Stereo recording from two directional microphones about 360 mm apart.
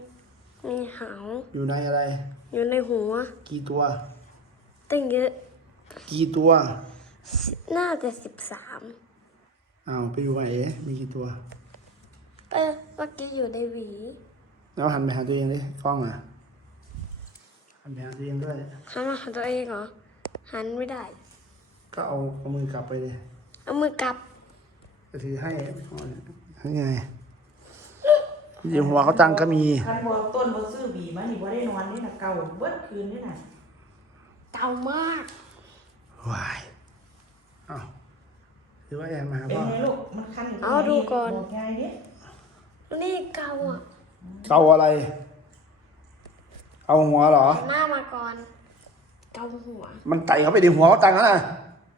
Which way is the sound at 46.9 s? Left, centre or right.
Centre.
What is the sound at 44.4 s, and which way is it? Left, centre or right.
Speech, centre.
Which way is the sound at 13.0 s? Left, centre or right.
Centre.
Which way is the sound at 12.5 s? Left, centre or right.
Centre.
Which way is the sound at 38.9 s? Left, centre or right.
Centre.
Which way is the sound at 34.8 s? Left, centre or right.
Centre.